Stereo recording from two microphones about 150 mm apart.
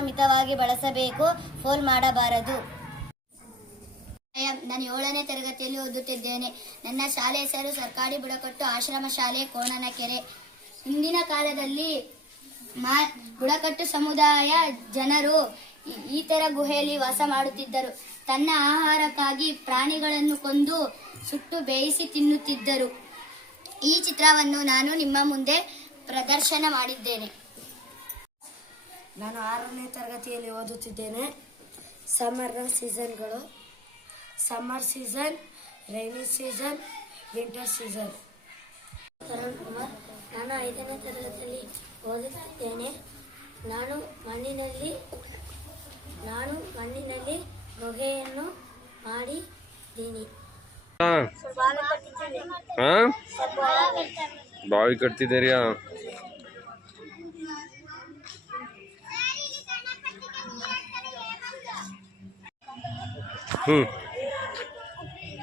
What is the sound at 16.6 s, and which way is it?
Speech, centre (ahead or behind).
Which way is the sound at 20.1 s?
25° right (ahead or behind).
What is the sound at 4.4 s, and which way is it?
Speech, 25° right (ahead or behind).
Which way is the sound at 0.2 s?
30° right (ahead or behind).